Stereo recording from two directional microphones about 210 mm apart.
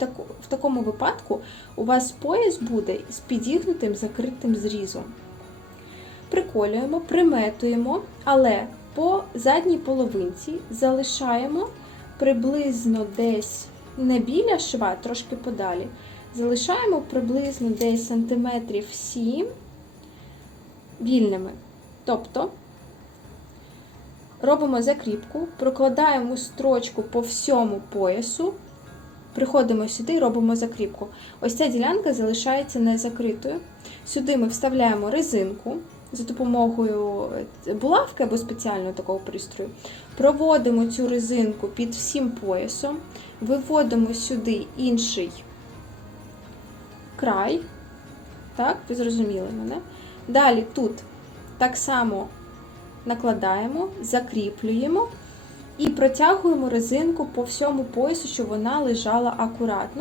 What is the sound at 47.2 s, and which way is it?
A woman's voice, 25° left (ahead or behind).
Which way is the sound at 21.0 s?
25° left (ahead or behind).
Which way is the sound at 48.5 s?
25° left (ahead or behind).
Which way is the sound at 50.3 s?
30° left (ahead or behind).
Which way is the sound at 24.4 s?
20° left (ahead or behind).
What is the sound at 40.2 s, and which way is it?
A woman's voice, 25° left (ahead or behind).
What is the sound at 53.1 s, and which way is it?
A woman's voice, 25° left (ahead or behind).